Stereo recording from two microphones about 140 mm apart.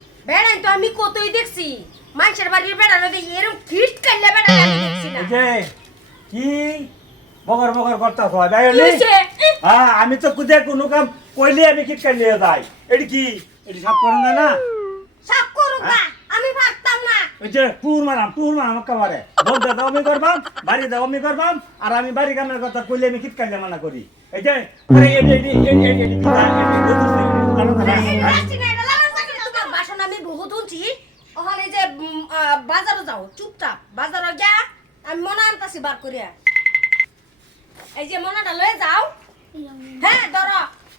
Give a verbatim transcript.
বেড়াই তো আমি কতই দেখছি মানুষের বাড়ির বেড়ানো দিয়ে এরকম খিট কাইলে বেড়াই আমি দেখছি না কি বগর বগর করতাছ বাইরে হ্যাঁ আমি তো কুদে কোনো কাম কইলে আমি খিট কাইলে যাই এডি কি এডি সাফ করন না সাফ করুক না আমি ভাবতাম না ওই যে টুর মারাম টুর মারাম কামারে বলতে দাও আমি করবাম বাড়ি দাও আমি করবাম আর আমি বাড়ি কামের কথা কইলে আমি খিট কাইলে মানা করি এই যে আরে এডি এডি এডি এডি এডি ওখানে যে বাজারে যাও চুপচাপ বাজারে যা আমি মনে আনতাছি বার করিয়া এই যে মনাটা লয়ে যাও হ্যাঁ ধরো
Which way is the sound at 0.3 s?
20° left (ahead or behind).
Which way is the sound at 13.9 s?
Centre (ahead or behind).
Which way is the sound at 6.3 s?
20° left (ahead or behind).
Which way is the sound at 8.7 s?
25° left (ahead or behind).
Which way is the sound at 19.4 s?
Centre (ahead or behind).